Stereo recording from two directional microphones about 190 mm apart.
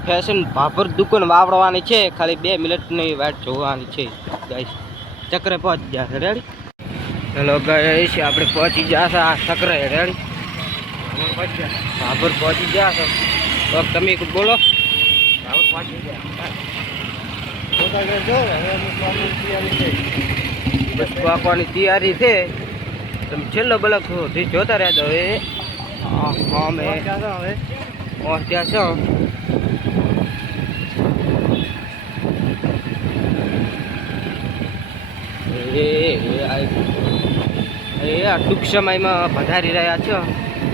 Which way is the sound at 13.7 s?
25° left (ahead or behind).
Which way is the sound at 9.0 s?
10° right (ahead or behind).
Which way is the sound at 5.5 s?
15° right (ahead or behind).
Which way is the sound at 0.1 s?
5° left (ahead or behind).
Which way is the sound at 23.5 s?
20° left (ahead or behind).